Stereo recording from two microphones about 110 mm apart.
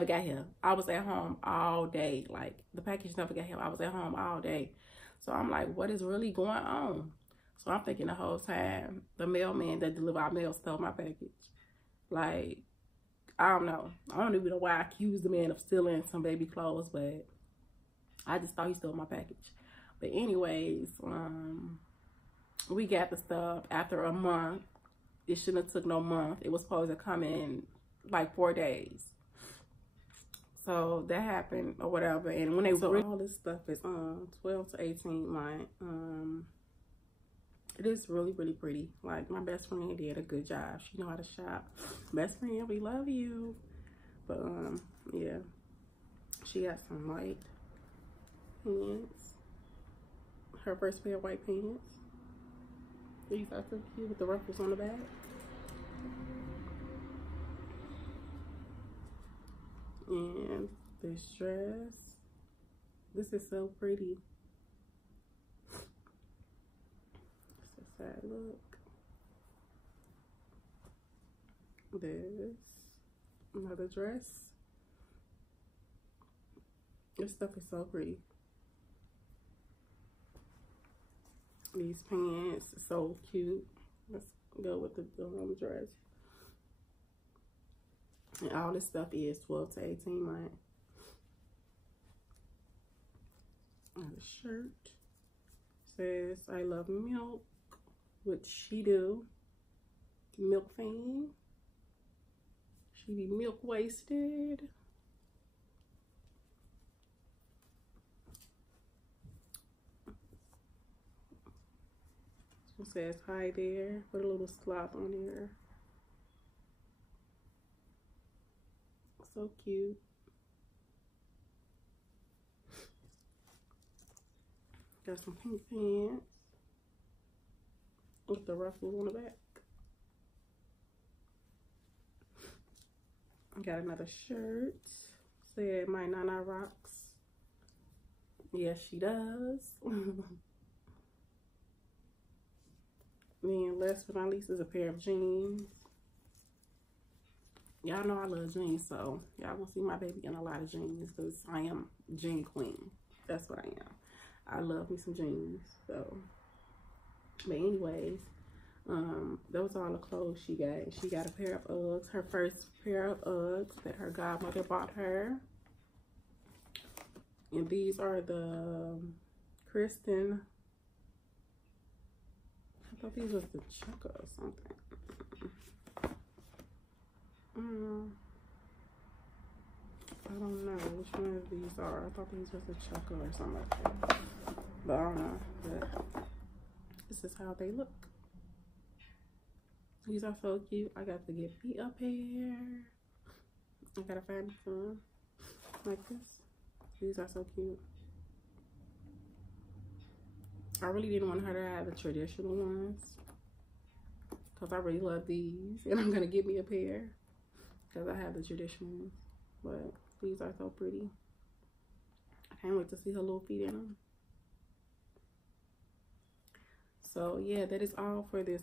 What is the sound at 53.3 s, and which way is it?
Speech, 10° left (ahead or behind).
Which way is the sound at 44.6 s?
25° left (ahead or behind).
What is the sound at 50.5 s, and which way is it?
Speech, 15° left (ahead or behind).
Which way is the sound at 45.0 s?
15° left (ahead or behind).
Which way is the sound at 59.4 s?
10° left (ahead or behind).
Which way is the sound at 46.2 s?
15° left (ahead or behind).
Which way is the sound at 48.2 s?
10° left (ahead or behind).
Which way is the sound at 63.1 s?
20° left (ahead or behind).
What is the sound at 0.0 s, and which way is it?
Speech, 15° left (ahead or behind).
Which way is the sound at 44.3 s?
15° left (ahead or behind).